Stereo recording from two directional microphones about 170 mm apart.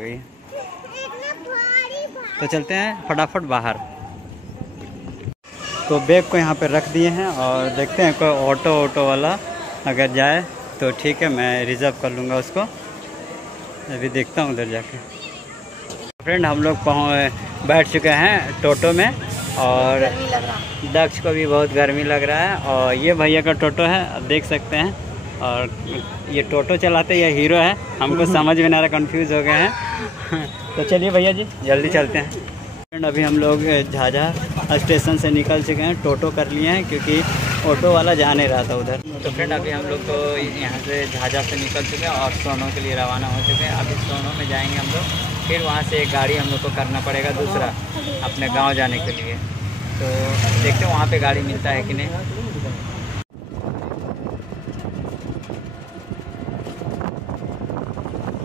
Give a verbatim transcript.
तो चलते हैं फटाफट बाहर। तो बैग को यहाँ पे रख दिए हैं और देखते हैं कोई ऑटो ऑटो वाला अगर जाए तो ठीक है, मैं रिज़र्व कर लूँगा उसको। अभी देखता हूँ उधर जाके। फ्रेंड हम लोग पहुँच बैठ चुके हैं टोटो में और दक्ष को भी बहुत गर्मी लग रहा है। और ये भैया का टोटो है, आप देख सकते हैं। और ये टोटो चलाते ये हीरो है, हमको समझ में ना रहा, कंफ्यूज हो गए हैं। तो चलिए भैया जी जल्दी चलते हैं। फ्रेंड अभी हम लोग झाझा स्टेशन से निकल चुके हैं, टोटो कर लिए हैं क्योंकि ऑटो वाला जा नहीं रहा था उधर। तो फ्रेंड अभी हम लोग तो यहाँ से झाझा से निकल चुके हैं और सोनो के लिए रवाना हो चुके हैं। अभी सोनो में जाएंगे हम लोग, फिर वहाँ से एक गाड़ी हम लोग को करना पड़ेगा दूसरा अपने गाँव जाने के लिए। तो देखते हैं वहाँ पर गाड़ी मिलता है कि नहीं।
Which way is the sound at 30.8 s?
30° right (ahead or behind).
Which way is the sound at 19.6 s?
5° right (ahead or behind).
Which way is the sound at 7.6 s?
20° right (ahead or behind).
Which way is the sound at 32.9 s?
20° left (ahead or behind).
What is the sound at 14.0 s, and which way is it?
Speech, centre (ahead or behind).